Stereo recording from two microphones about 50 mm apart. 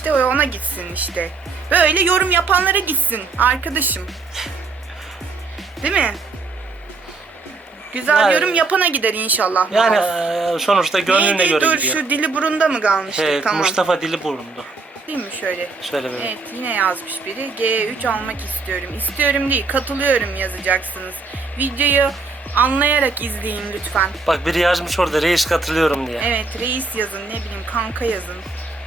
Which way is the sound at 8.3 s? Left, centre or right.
Right.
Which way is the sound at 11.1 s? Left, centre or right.
Right.